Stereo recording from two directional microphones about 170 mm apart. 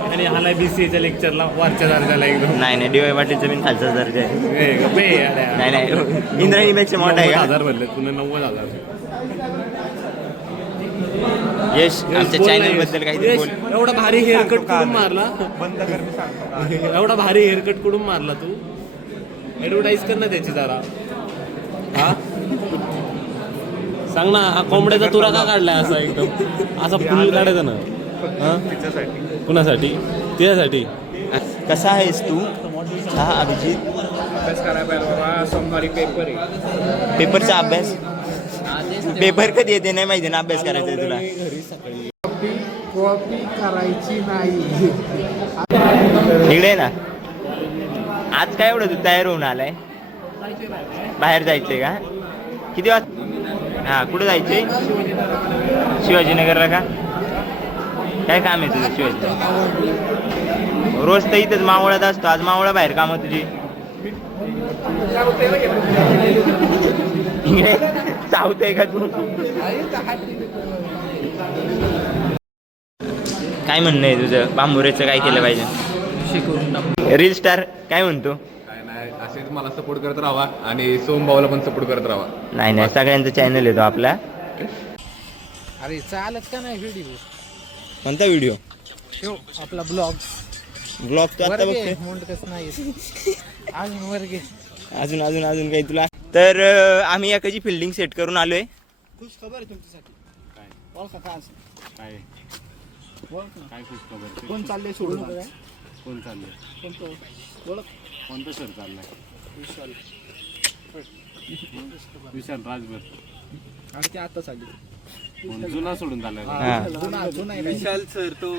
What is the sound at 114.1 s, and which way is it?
Speech, 65° right (ahead or behind).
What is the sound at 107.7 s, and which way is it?
Speech, 45° right (ahead or behind).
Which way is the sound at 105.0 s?
50° right (ahead or behind).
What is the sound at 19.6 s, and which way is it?
A man's voice, 60° right (ahead or behind).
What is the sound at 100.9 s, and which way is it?
Speech, 50° right (ahead or behind).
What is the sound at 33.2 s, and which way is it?
Speech, 15° left (ahead or behind).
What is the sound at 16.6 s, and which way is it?
A man's voice, 55° right (ahead or behind).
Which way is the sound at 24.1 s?
40° right (ahead or behind).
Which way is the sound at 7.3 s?
55° right (ahead or behind).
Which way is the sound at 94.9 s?
45° left (ahead or behind).